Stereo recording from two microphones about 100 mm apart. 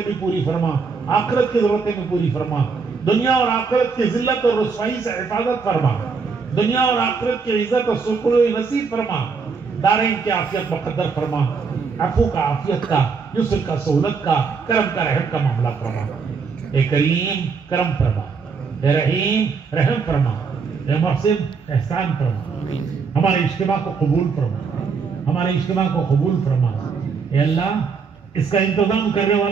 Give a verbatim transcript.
पूरी फरमा, आखिरत की जरूरतें भी पूरी फरमा, दुनिया और आखिरत की जिल्लत और रुसवाई से हिफाजत फरमा, दुनिया और आखिरत की इज्जत और सुकून नसीब फरमा, दारैन की आफियत मुक़द्दर फरमा, अफू का, आफियत का, युस्र का, सहूलत का, करम का, रहम का मामला फरमा। ए करीम करम फरमा, ए रहीम रहम फरमा, ए मुहसिन एहसान फरमा, हमारे इज्तिमा को कबूल फरमा, हमारे इज्तिमा को कबूल फरमा। ए अल्लाह, इसका इंतजाम करने वाला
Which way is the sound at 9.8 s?
35° left (ahead or behind).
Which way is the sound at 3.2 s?
30° left (ahead or behind).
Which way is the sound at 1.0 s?
30° left (ahead or behind).